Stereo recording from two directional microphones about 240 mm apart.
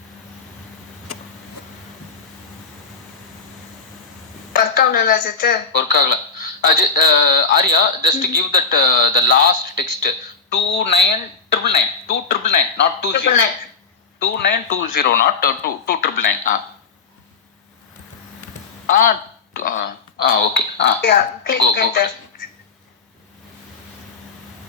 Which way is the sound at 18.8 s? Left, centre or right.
Left.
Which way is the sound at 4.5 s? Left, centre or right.
Left.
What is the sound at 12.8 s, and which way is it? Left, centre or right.
Speech, left.